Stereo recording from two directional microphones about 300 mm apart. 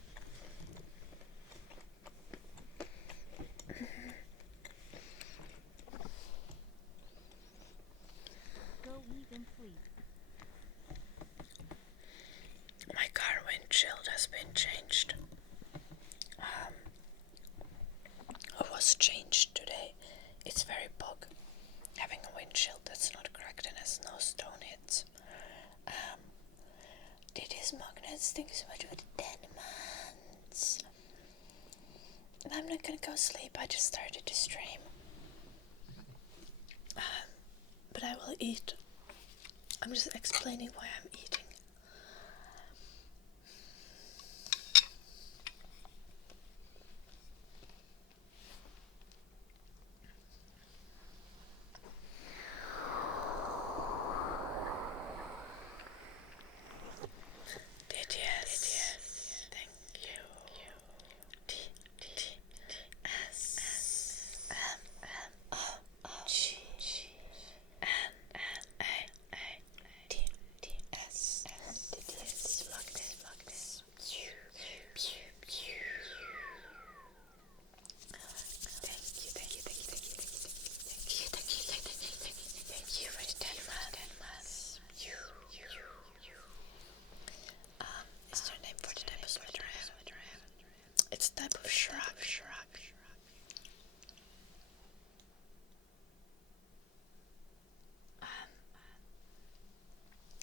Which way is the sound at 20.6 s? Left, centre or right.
Left.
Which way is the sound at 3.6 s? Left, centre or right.
Centre.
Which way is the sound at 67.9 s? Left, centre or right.
Centre.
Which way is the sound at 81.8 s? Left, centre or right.
Centre.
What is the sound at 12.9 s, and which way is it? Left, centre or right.
Whispering, left.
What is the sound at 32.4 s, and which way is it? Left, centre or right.
Speech, centre.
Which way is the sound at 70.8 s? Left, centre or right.
Centre.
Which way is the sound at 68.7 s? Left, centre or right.
Left.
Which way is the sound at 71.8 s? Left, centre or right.
Centre.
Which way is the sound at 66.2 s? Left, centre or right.
Centre.